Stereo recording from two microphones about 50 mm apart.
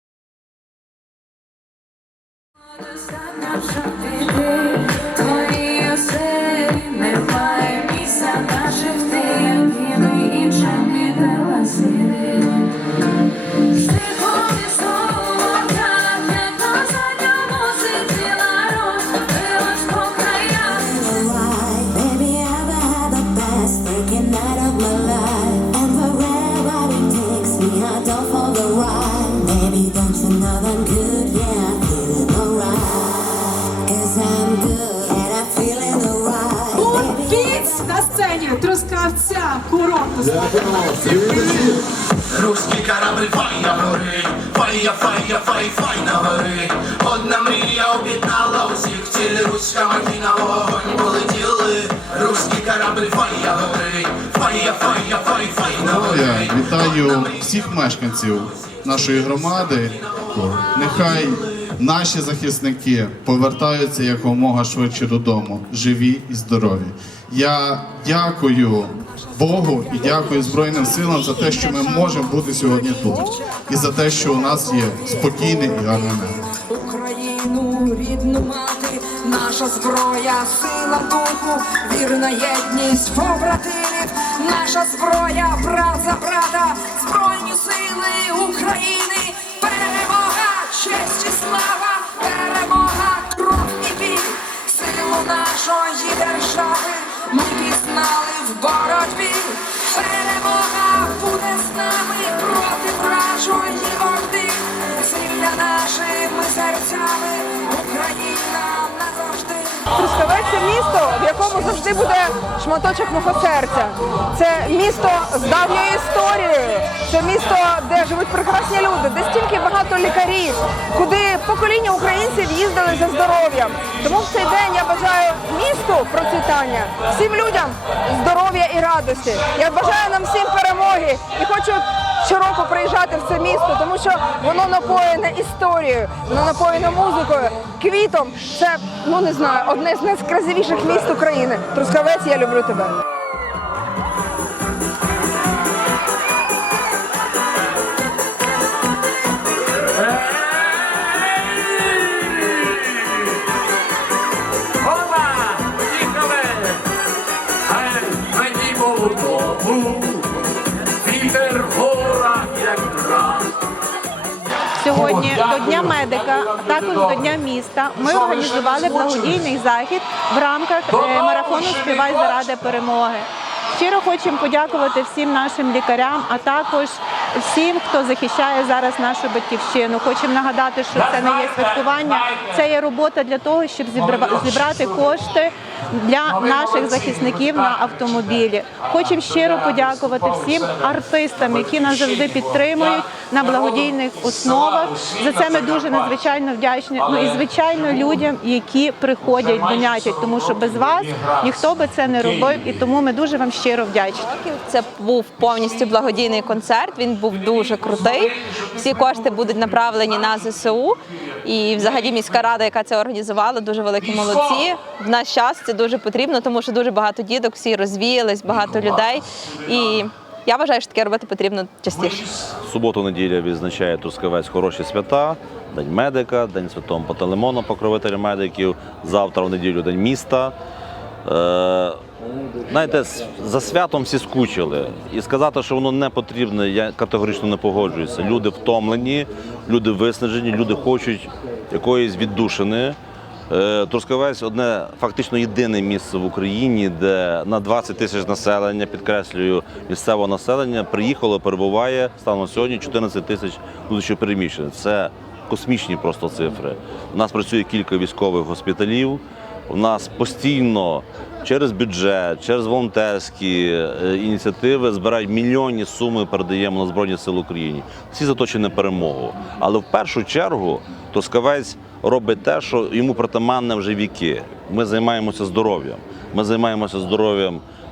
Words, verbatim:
На сцені Трускавця курорту. Руський корабль файна гори, файя, файя, фай, файна гори. Одна мрія об'єднала усіх, в цілі руська махіна, вогонь полетіли. Руський корабль файя гори, файя, файя, фай, файна гори. Вітаю всіх мешканців нашої громади. Нехай наші захисники повертаються якомога швидше додому, живі і здорові. Я дякую Богу і дякую Збройним силам за те, що ми можемо бути сьогодні тут. І за те, що у нас є спокійне і гарне небо. Україну, рідну мати, наша зброя, сила духу, вірна єдність побратимів, наша зброя, брат за брата, Збройні сили України, перемога, честь і слава, перемога, кров і біль, силу нашої держави ми пізнали в боротьбі. Перемога буде з нами проти вражої орди, зілля нашими серцями, Україна назавжди. Трускавець – це місто, в якому завжди буде шматочок мого серця. Це місто з давньою історією, це місто, де живуть прекрасні люди, де стільки багато лікарів, куди покоління українців їздили за здоров'ям. Тому в цей день я бажаю місту процвітання, всім людям здоров'я і радості. Я бажаю нам всім перемоги і хочу щороку приїжджати в це місто, тому що воно напоєне історією, воно напоєне музикою, квітом. Це, ну не знаю, одне з найкрасивіших міст України. Трускавець, я люблю тебе. Сьогодні до Дня медика, а також до Дня міста ми організували благодійний захід в рамках марафону «Співай заради перемоги». Щиро хочемо подякувати всім нашим лікарям, а також всім, хто захищає зараз нашу батьківщину. Хочемо нагадати, що це не є святкування, це є робота для того, щоб зібрати кошти для наших захисників на автомобілі. Хочемо щиро подякувати всім артистам, які нас завжди підтримують на благодійних основах. За це ми дуже надзвичайно вдячні. Ну і, звичайно, людям, які приходять, донатять, тому що без вас ніхто би це не робив, і тому ми дуже вам щиро вдячні. Це був повністю благодійний концерт, він був дуже крутий. Всі кошти будуть направлені на ЗСУ. І взагалі міська рада, яка це організувала, дуже великі молодці. В наш час це дуже потрібно, тому що дуже багато діток, всі розвіялись, багато людей. І я вважаю, що таке робити потрібно частіше. Суботу-неділя відзначає Трускавець хороші свята. День медика, День Святого Пантелеймона, покровителя медиків. Завтра в неділю День міста. Е, знаєте, за святом всі скучили. І сказати, що воно не потрібне, я категорично не погоджуюся. Люди втомлені, люди виснажені, люди хочуть якоїсь віддушини. Е, Трускавець – одне фактично єдине місце в Україні, де на двадцять тисяч населення, підкреслюю, місцевого населення, приїхало, перебуває, станом на сьогодні чотирнадцять тисяч внутрішньопереміщених. Це космічні просто цифри. У нас працює кілька військових госпіталів. У нас постійно через бюджет, через волонтерські ініціативи збирають мільйонні суми, передаємо на Збройні Сили України. Всі заточені на перемогу. Але в першу чергу Трускавець робить те, що йому притаманне вже віки. Ми займаємося здоров'ям. Ми займаємося здоров'ям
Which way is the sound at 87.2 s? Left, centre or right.
Centre.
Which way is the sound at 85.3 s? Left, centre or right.
Centre.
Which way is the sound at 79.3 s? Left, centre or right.
Left.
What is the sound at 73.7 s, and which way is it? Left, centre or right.
A man's voice, centre.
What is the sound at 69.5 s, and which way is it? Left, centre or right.
A man's voice, centre.